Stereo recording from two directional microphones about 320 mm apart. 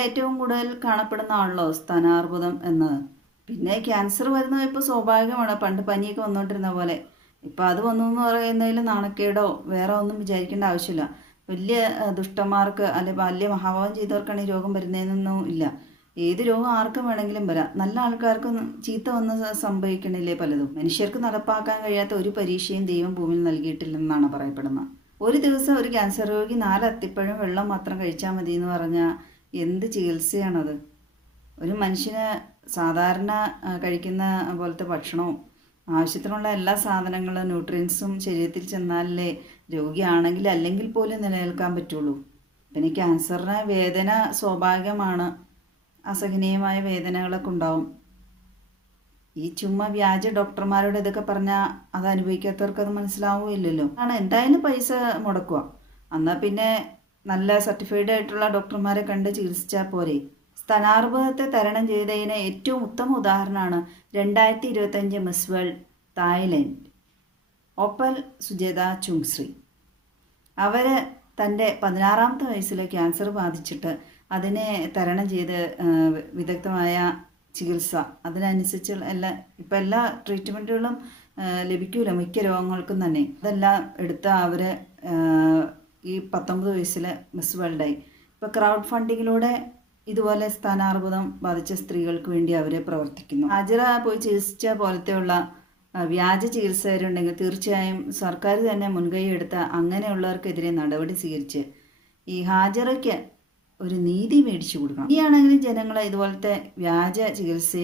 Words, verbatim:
ഏറ്റവും കൂടുതൽ കാണപ്പെടുന്ന ആണല്ലോ സ്ഥാനാർബുദം എന്ന്. പിന്നെ ക്യാൻസർ വരുന്നത് ഇപ്പോൾ സ്വാഭാവികമാണ്. പണ്ട് പനിയൊക്കെ വന്നുകൊണ്ടിരുന്ന പോലെ ഇപ്പം അത് വന്നു എന്ന് പറയുന്നതിൽ നാണക്കേടോ വേറെ ഒന്നും വിചാരിക്കേണ്ട ആവശ്യമില്ല. വലിയ ദുഷ്ടന്മാർക്ക് അല്ലെ വലിയ മഹാഭാവം ചെയ്തവർക്കാണ് ഈ രോഗം വരുന്നതെന്നൊന്നും ഇല്ല. ഏത് രോഗം ആർക്കും വേണമെങ്കിലും വരാം. നല്ല ആൾക്കാർക്ക് ചീത്ത വന്ന് സംഭവിക്കണില്ലേ പലതും. മനുഷ്യർക്ക് നടപ്പാക്കാൻ കഴിയാത്ത ഒരു പരീക്ഷയും ദൈവം ഭൂമിയിൽ നൽകിയിട്ടില്ലെന്നാണ് പറയപ്പെടുന്നത്. ഒരു ദിവസം ഒരു ക്യാൻസർ രോഗി നാല് അത്തിപ്പഴം വെള്ളം മാത്രം കഴിച്ചാൽ മതി എന്ന് പറഞ്ഞാൽ എന്ത് ചികിത്സയാണത്? ഒരു മനുഷ്യന് സാധാരണ കഴിക്കുന്ന പോലത്തെ ഭക്ഷണവും ആവശ്യത്തിനുള്ള എല്ലാ സാധനങ്ങളും ന്യൂട്രിയൻസും ശരീരത്തിൽ ചെന്നാലേ രോഗിയാണെങ്കിൽ അല്ലെങ്കിൽ പോലും നിലനിൽക്കാൻ പറ്റുള്ളൂ. പിന്നെ ക്യാൻസറിന് വേദന സ്വാഭാവികമാണ്. അസഹനീയമായ വേദനകളൊക്കെ ഉണ്ടാവും. ഈ ചുമ്മാ വ്യാജ ഡോക്ടർമാരോട് ഇതൊക്കെ പറഞ്ഞാൽ അത് അനുഭവിക്കാത്തവർക്ക് അത് മനസ്സിലാവുകയില്ലല്ലോ. ആണ് എന്തായാലും പൈസ മുടക്കുക. എന്നാൽ പിന്നെ നല്ല സർട്ടിഫൈഡ് ആയിട്ടുള്ള ഡോക്ടർമാരെ കണ്ട് ചികിത്സിച്ചാൽ പോരെ. സ്ഥാനാർബുദത്തെ തരണം ചെയ്തതിന് ഏറ്റവും ഉത്തമ ഉദാഹരണമാണ് രണ്ടായിരത്തി ഇരുപത്തഞ്ച് miss world Thailand opal Sujetha ചുങ്ശ്രീ. അവർ തൻ്റെ പതിനാറാമത്തെ വയസ്സിൽ ക്യാൻസർ ബാധിച്ചിട്ട് അതിനെ തരണം ചെയ്ത് വിദഗ്ധമായ ചികിത്സ അതിനനുസരിച്ചുള്ള എല്ലാ ഇപ്പം എല്ലാ ട്രീറ്റ്മെൻറ്റുകളും ലഭിക്കില്ല മിക്ക രോഗങ്ങൾക്കും തന്നെ. അതെല്ലാം എടുത്ത് അവർ ഈ പത്തൊമ്പത് വയസ്സിൽ മിസ് വേൾഡായി. ഇപ്പോൾ ക്രൗഡ് ഫണ്ടിങ്ങിലൂടെ ഇതുപോലെ സ്ഥാനാർബുദം ബാധിച്ച സ്ത്രീകൾക്ക് വേണ്ടി അവർ പ്രവർത്തിക്കുന്നു. ഹാജര പോയി ചികിത്സിച്ച പോലത്തെയുള്ള വ്യാജ ചികിത്സകരുണ്ടെങ്കിൽ തീർച്ചയായും സർക്കാർ തന്നെ മുൻകൈ എടുത്ത അങ്ങനെയുള്ളവർക്കെതിരെ നടപടി സ്വീകരിച്ച് ഈ ഹാജറയ്ക്ക് ഒരു നീതി മേടിച്ചു കൊടുക്കണം. ഇനിയാണെങ്കിലും ജനങ്ങൾ ഇതുപോലത്തെ വ്യാജ ചികിത്സ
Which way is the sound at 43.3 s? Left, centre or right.
Right.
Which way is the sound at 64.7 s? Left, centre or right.
Centre.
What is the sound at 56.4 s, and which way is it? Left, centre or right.
Speech, right.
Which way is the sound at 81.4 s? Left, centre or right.
Right.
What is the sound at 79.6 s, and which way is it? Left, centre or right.
Speech, centre.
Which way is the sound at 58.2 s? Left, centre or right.
Centre.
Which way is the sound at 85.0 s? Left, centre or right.
Centre.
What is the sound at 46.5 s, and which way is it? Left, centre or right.
Speech, right.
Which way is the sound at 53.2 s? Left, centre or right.
Centre.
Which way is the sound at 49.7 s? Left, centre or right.
Centre.